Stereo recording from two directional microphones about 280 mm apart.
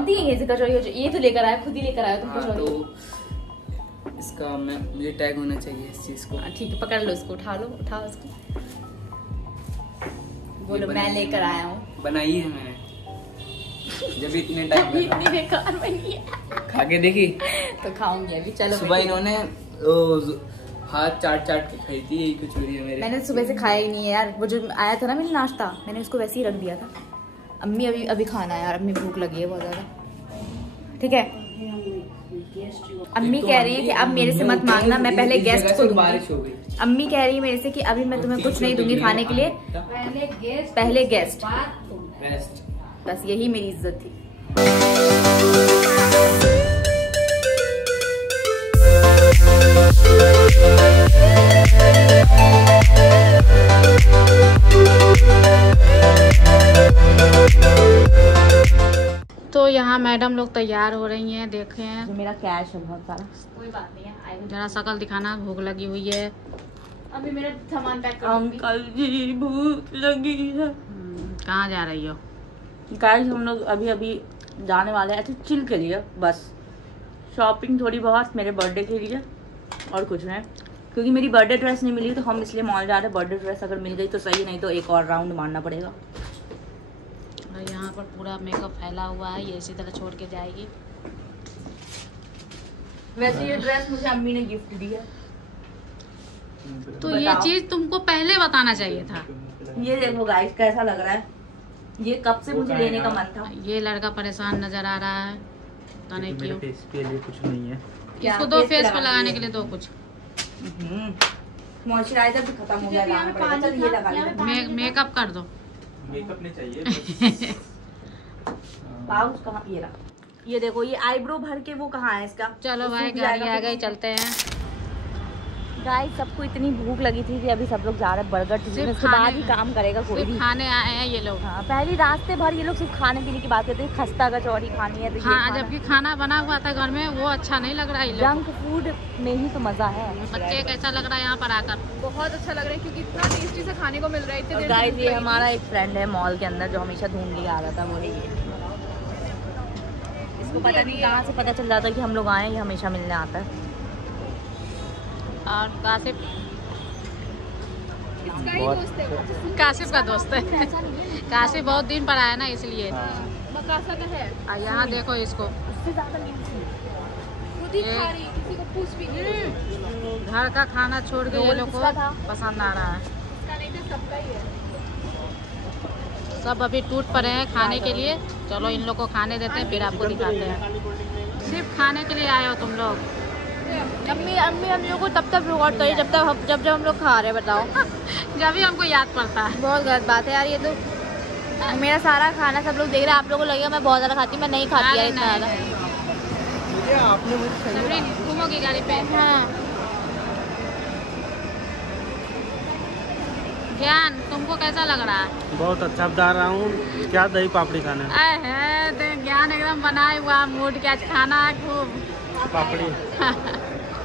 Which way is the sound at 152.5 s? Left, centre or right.
Centre.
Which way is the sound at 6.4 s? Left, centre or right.
Centre.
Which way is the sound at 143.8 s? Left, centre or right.
Centre.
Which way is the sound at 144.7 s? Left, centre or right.
Right.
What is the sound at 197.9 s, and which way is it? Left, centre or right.
Speech, centre.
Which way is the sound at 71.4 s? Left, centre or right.
Centre.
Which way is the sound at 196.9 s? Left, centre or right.
Left.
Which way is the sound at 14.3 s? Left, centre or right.
Centre.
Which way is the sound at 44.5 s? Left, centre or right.
Centre.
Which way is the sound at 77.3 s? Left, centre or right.
Centre.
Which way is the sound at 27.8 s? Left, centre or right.
Centre.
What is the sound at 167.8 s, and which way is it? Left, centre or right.
A woman's voice, centre.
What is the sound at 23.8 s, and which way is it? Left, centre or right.
A woman's voice, centre.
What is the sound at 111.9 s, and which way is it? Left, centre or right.
A woman's voice, right.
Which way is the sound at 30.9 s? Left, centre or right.
Centre.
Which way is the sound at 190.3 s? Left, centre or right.
Centre.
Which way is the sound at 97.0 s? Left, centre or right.
Centre.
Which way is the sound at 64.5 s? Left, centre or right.
Centre.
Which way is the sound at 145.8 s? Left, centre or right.
Centre.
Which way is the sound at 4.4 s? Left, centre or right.
Centre.